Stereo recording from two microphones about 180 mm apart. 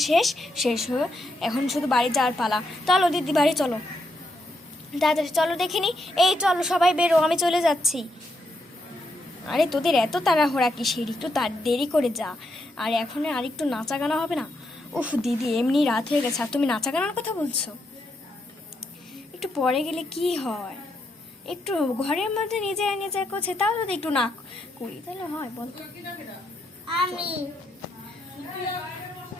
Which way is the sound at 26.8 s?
30° right (ahead or behind).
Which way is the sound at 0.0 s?
Centre (ahead or behind).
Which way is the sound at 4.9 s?
Centre (ahead or behind).